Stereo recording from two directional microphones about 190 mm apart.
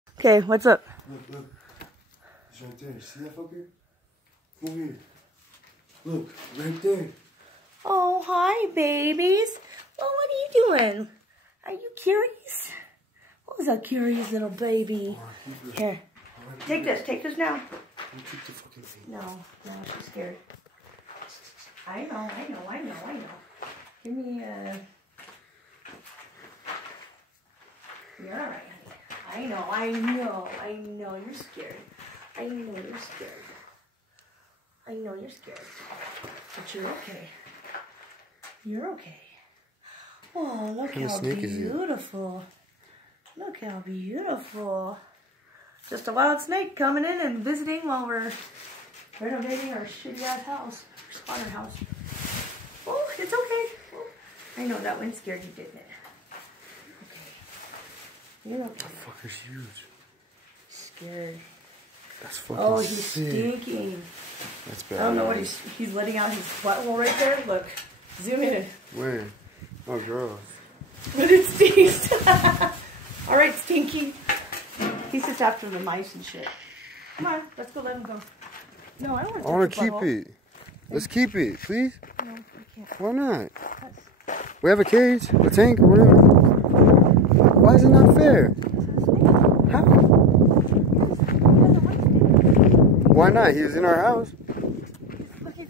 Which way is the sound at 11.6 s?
10° right (ahead or behind).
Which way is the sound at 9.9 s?
25° right (ahead or behind).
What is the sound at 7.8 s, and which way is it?
A woman's voice, 15° right (ahead or behind).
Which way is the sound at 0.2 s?
20° right (ahead or behind).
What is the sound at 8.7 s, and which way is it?
A woman's voice, 15° right (ahead or behind).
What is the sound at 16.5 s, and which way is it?
Speech, 5° left (ahead or behind).